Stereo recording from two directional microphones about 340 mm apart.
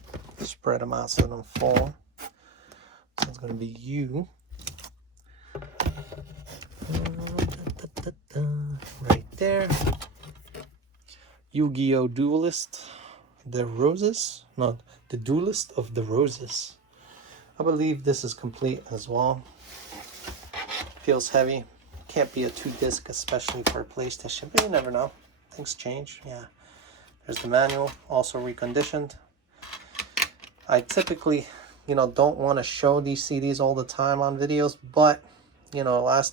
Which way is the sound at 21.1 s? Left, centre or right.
Right.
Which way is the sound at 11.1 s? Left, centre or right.
Centre.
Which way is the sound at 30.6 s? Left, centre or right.
Centre.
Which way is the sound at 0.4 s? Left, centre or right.
Right.